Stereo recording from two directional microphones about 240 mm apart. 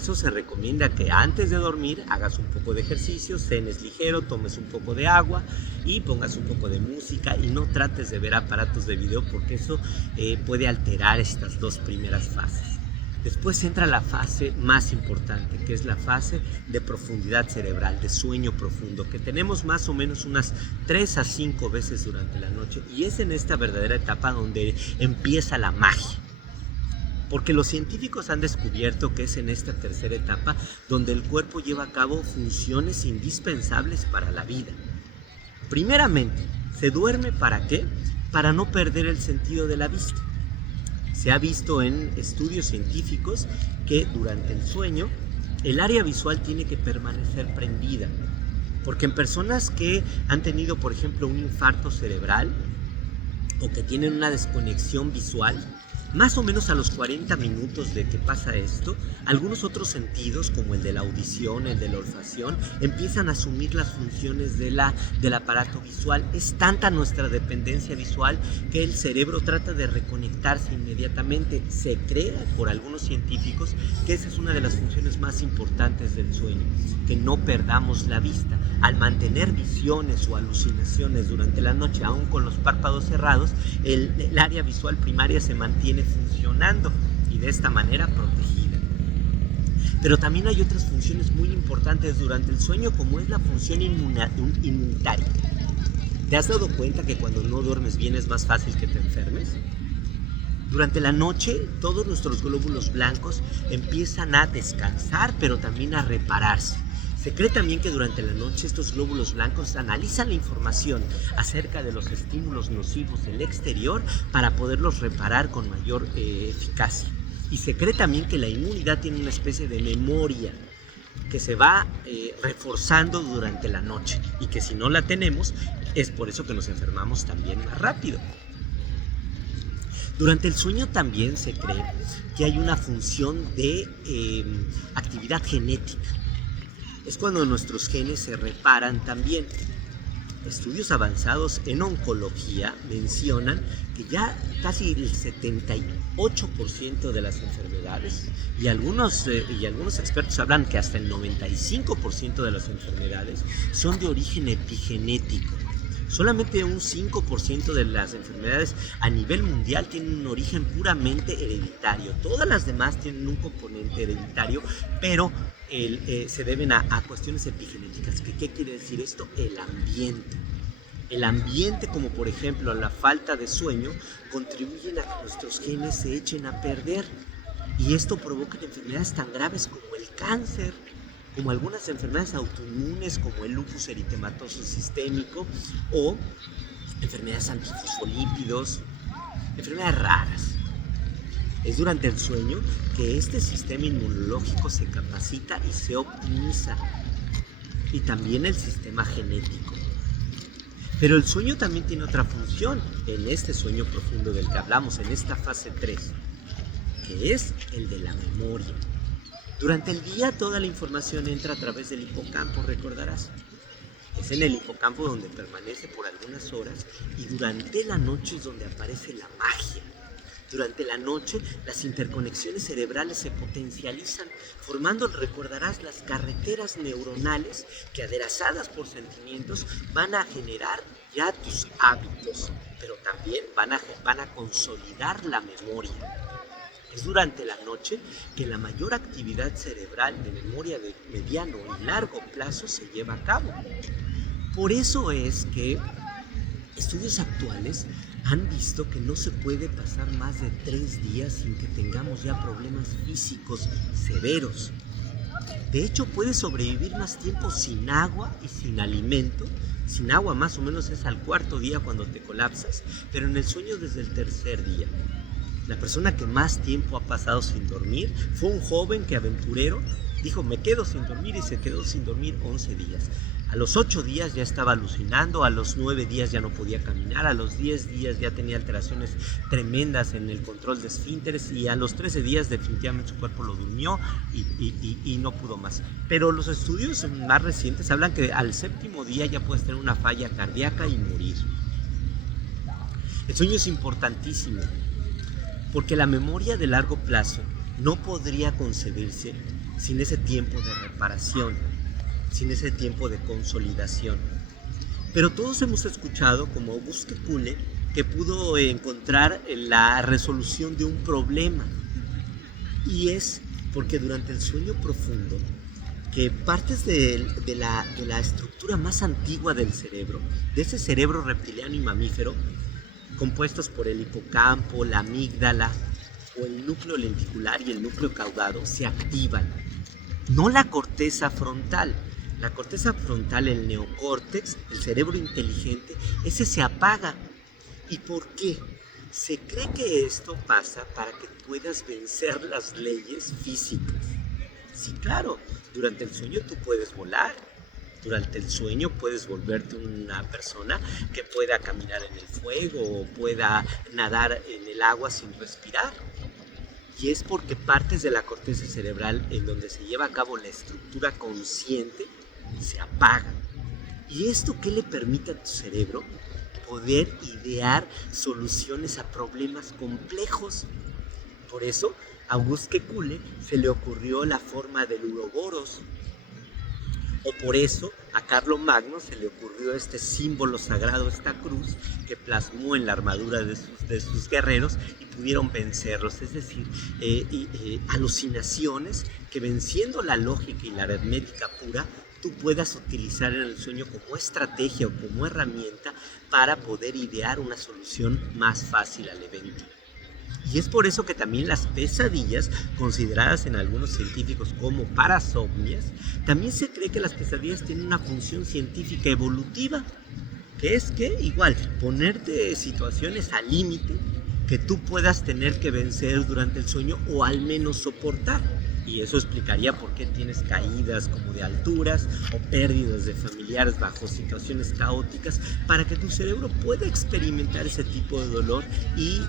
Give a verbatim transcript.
Eso se recomienda que antes de dormir hagas un poco de ejercicio, cenes ligero, tomes un poco de agua y pongas un poco de música y no trates de ver aparatos de video porque eso eh, puede alterar estas dos primeras fases. Después entra la fase más importante, que es la fase de profundidad cerebral, de sueño profundo, que tenemos más o menos unas tres a cinco veces durante la noche y es en esta verdadera etapa donde empieza la magia. Porque los científicos han descubierto que es en esta tercera etapa donde el cuerpo lleva a cabo funciones indispensables para la vida. Primeramente, ¿se duerme para qué? Para no perder el sentido de la vista. Se ha visto en estudios científicos que durante el sueño el área visual tiene que permanecer prendida. Porque en personas que han tenido, por ejemplo, un infarto cerebral o que tienen una desconexión visual, más o menos a los cuarenta minutos de que pasa esto, algunos otros sentidos, como el de la audición, el de la olfacción, empiezan a asumir las funciones de la, del aparato visual. Es tanta nuestra dependencia visual que el cerebro trata de reconectarse inmediatamente. Se cree por algunos científicos que esa es una de las funciones más importantes del sueño, que no perdamos la vista. Al mantener visiones o alucinaciones durante la noche, aún con los párpados cerrados, el, el área visual primaria se mantiene funcionando y de esta manera protegida. Pero también hay otras funciones muy importantes durante el sueño, como es la función inmunitaria. ¿Te has dado cuenta que cuando no duermes bien es más fácil que te enfermes? Durante la noche todos nuestros glóbulos blancos empiezan a descansar, pero también a repararse. Se cree también que durante la noche estos glóbulos blancos analizan la información acerca de los estímulos nocivos del exterior para poderlos reparar con mayor eh, eficacia. Y se cree también que la inmunidad tiene una especie de memoria que se va eh, reforzando durante la noche y que si no la tenemos es por eso que nos enfermamos también más rápido. Durante el sueño también se cree que hay una función de eh, actividad genética. Es cuando nuestros genes se reparan también. Estudios avanzados en oncología mencionan que ya casi el setenta y ocho por ciento de las enfermedades y algunos, eh, y algunos expertos hablan que hasta el noventa y cinco por ciento de las enfermedades son de origen epigenético. Solamente un cinco por ciento de las enfermedades a nivel mundial tienen un origen puramente hereditario. Todas las demás tienen un componente hereditario, pero el, eh, se deben a, a cuestiones epigenéticas. ¿Qué, ¿Qué quiere decir esto? El ambiente. El ambiente, como por ejemplo la falta de sueño, contribuyen a que nuestros genes se echen a perder. Y esto provoca enfermedades tan graves como el cáncer, como algunas enfermedades autoinmunes como el lupus eritematoso sistémico o enfermedades antifosfolípidos, enfermedades raras. Es durante el sueño que este sistema inmunológico se capacita y se optimiza, y también el sistema genético. Pero el sueño también tiene otra función en este sueño profundo del que hablamos, en esta fase tres, que es el de la memoria. Durante el día toda la información entra a través del hipocampo, recordarás. Es en el hipocampo donde permanece por algunas horas y durante la noche es donde aparece la magia. Durante la noche las interconexiones cerebrales se potencializan formando, recordarás, las carreteras neuronales que, aderezadas por sentimientos, van a generar ya tus hábitos, pero también van a, van a consolidar la memoria. Es durante la noche que la mayor actividad cerebral de memoria de mediano y largo plazo se lleva a cabo. Por eso es que estudios actuales han visto que no se puede pasar más de tres días sin que tengamos ya problemas físicos severos. De hecho, puedes sobrevivir más tiempo sin agua y sin alimento. Sin agua más o menos es al cuarto día cuando te colapsas, pero en el sueño desde el tercer día. La persona que más tiempo ha pasado sin dormir fue un joven que, aventurero, dijo: me quedo sin dormir, y se quedó sin dormir once días. A los ocho días ya estaba alucinando, a los nueve días ya no podía caminar, a los diez días ya tenía alteraciones tremendas en el control de esfínteres, y a los trece días definitivamente su cuerpo lo durmió y, y, y, y no pudo más. Pero los estudios más recientes hablan que al séptimo día ya puedes tener una falla cardíaca y morir. El sueño es importantísimo, porque la memoria de largo plazo no podría concebirse sin ese tiempo de reparación, sin ese tiempo de consolidación. Pero todos hemos escuchado, como Auguste Kuhne, que pudo encontrar la resolución de un problema. Y es porque durante el sueño profundo, que partes de, de, la, de la estructura más antigua del cerebro, de ese cerebro reptiliano y mamífero, compuestos por el hipocampo, la amígdala o el núcleo lenticular y el núcleo caudado, se activan. No la corteza frontal. La corteza frontal, el neocórtex, el cerebro inteligente, ese se apaga. ¿Y por qué? Se cree que esto pasa para que puedas vencer las leyes físicas. Sí, claro, durante el sueño tú puedes volar. Durante el sueño puedes volverte una persona que pueda caminar en el fuego o pueda nadar en el agua sin respirar. Y es porque partes de la corteza cerebral en donde se lleva a cabo la estructura consciente se apagan. ¿Y esto qué le permite a tu cerebro? Poder idear soluciones a problemas complejos. Por eso, a Auguste Kuhne se le ocurrió la forma del Uroboros. O por eso a Carlomagno se le ocurrió este símbolo sagrado, esta cruz, que plasmó en la armadura de sus, de sus guerreros y pudieron vencerlos. Es decir, eh, eh, alucinaciones que, venciendo la lógica y la aritmética pura, tú puedas utilizar en el sueño como estrategia o como herramienta para poder idear una solución más fácil al evento. Y es por eso que también las pesadillas, consideradas en algunos científicos como parasomnias, también se cree que las pesadillas tienen una función científica evolutiva, que es que, igual, ponerte situaciones al límite que tú puedas tener que vencer durante el sueño o al menos soportar. Y eso explicaría por qué tienes caídas como de alturas o pérdidas de familiares bajo situaciones caóticas, para que tu cerebro pueda experimentar ese tipo de dolor y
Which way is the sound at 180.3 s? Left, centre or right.
Centre.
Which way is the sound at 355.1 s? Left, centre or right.
Centre.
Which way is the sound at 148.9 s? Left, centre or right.
Centre.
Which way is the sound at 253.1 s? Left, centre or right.
Centre.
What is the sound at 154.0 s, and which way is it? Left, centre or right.
A man's voice, centre.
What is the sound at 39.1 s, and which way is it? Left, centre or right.
Speech, centre.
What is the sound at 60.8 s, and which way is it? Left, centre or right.
A man's voice, centre.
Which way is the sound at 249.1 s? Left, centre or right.
Centre.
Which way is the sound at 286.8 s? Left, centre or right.
Centre.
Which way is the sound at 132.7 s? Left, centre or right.
Centre.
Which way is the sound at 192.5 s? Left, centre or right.
Centre.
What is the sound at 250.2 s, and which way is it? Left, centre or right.
Speech, centre.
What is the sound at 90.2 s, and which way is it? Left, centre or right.
Speech, centre.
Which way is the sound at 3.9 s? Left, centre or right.
Centre.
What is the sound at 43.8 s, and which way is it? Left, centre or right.
A man's voice, centre.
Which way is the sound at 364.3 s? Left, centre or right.
Centre.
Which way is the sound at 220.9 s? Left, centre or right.
Centre.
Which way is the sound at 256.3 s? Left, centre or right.
Centre.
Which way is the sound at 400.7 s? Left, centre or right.
Centre.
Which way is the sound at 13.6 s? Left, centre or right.
Centre.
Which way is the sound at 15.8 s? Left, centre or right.
Centre.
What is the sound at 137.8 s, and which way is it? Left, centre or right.
Speech, centre.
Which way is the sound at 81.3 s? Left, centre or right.
Centre.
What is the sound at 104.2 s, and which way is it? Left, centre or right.
Speech, centre.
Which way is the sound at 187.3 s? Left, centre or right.
Centre.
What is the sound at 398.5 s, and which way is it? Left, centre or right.
Speech, centre.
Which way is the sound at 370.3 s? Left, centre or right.
Centre.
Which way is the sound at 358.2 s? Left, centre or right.
Centre.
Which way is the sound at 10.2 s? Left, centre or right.
Centre.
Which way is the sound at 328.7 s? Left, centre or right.
Centre.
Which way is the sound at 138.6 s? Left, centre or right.
Centre.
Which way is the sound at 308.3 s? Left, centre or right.
Centre.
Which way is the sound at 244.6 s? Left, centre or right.
Centre.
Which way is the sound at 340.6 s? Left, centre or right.
Right.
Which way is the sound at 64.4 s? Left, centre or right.
Right.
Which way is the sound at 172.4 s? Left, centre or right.
Centre.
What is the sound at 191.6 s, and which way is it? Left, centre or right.
Speech, centre.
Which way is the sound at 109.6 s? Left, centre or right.
Centre.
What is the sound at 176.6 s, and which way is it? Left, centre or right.
A man's voice, centre.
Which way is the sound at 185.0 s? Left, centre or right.
Centre.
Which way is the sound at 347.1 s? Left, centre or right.
Centre.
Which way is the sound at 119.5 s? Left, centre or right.
Centre.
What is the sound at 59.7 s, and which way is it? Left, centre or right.
Speech, centre.